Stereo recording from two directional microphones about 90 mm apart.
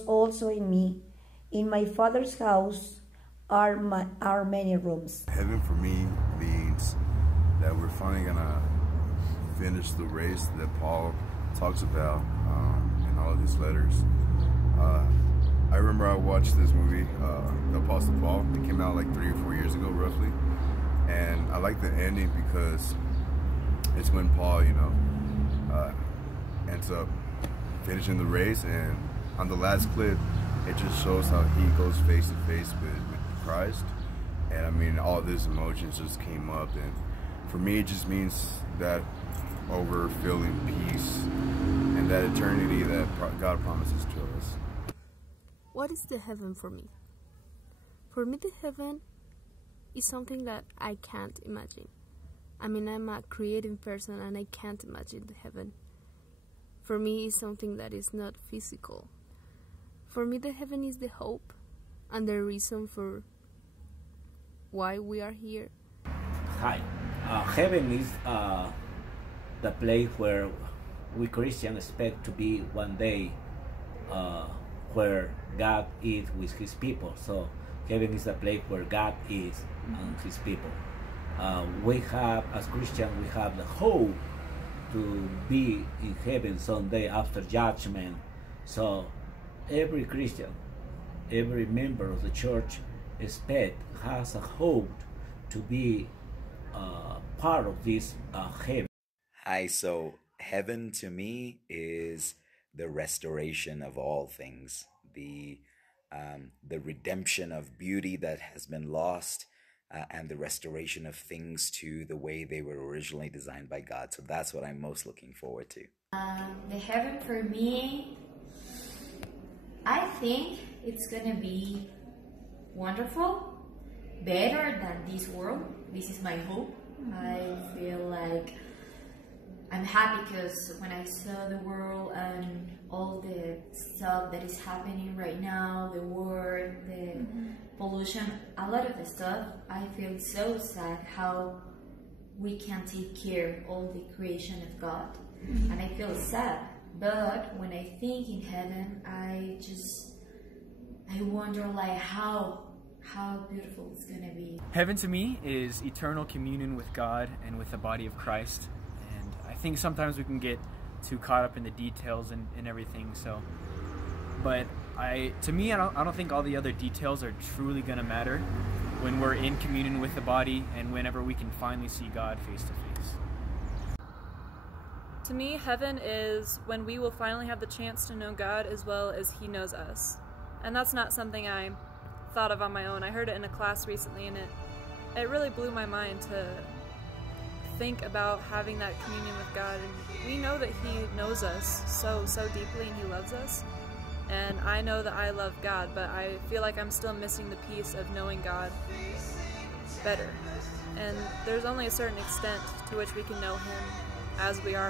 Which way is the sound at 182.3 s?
25° right (ahead or behind).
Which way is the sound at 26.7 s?
20° right (ahead or behind).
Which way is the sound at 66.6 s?
20° right (ahead or behind).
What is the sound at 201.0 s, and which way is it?
Speech, 25° right (ahead or behind).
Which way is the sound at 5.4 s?
30° right (ahead or behind).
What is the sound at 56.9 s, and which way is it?
A woman's voice, 20° left (ahead or behind).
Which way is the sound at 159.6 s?
15° right (ahead or behind).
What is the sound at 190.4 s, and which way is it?
Speech, 25° right (ahead or behind).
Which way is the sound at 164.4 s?
10° right (ahead or behind).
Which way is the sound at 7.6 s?
30° right (ahead or behind).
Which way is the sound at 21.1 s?
20° right (ahead or behind).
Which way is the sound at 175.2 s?
15° right (ahead or behind).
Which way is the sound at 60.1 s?
20° left (ahead or behind).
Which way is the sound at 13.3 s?
25° right (ahead or behind).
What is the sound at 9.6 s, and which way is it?
Speech, 30° right (ahead or behind).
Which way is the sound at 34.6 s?
15° right (ahead or behind).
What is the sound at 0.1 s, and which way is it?
A woman's voice, 10° left (ahead or behind).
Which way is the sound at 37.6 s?
20° right (ahead or behind).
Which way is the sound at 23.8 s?
20° right (ahead or behind).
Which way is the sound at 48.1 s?
30° left (ahead or behind).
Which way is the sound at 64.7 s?
20° left (ahead or behind).